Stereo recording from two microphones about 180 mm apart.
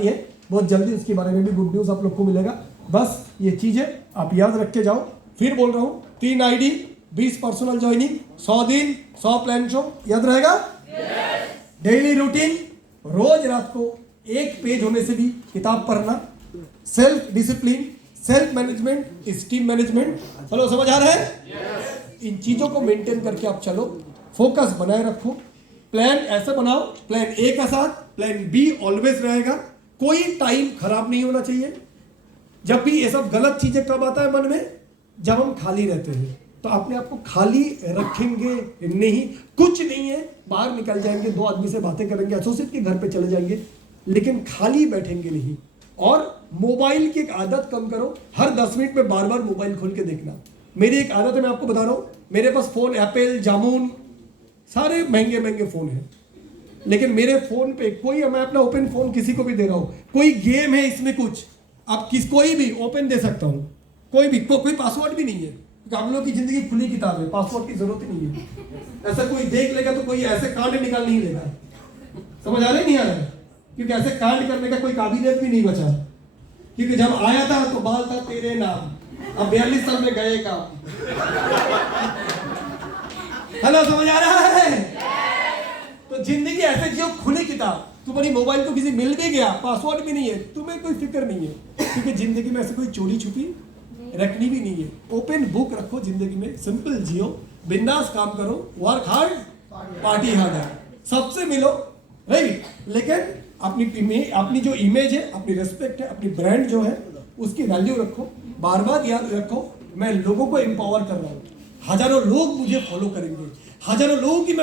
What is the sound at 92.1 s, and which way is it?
A man's voice, 40° right (ahead or behind).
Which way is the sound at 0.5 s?
15° left (ahead or behind).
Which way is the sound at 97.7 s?
45° right (ahead or behind).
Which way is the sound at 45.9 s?
50° right (ahead or behind).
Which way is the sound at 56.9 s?
55° right (ahead or behind).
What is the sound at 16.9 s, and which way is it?
A woman's voice, 20° right (ahead or behind).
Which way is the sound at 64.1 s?
80° right.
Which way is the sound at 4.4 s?
20° right (ahead or behind).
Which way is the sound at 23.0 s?
30° right (ahead or behind).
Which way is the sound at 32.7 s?
65° right (ahead or behind).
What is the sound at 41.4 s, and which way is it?
Speech, 60° right (ahead or behind).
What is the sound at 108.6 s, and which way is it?
A man's voice, 30° right (ahead or behind).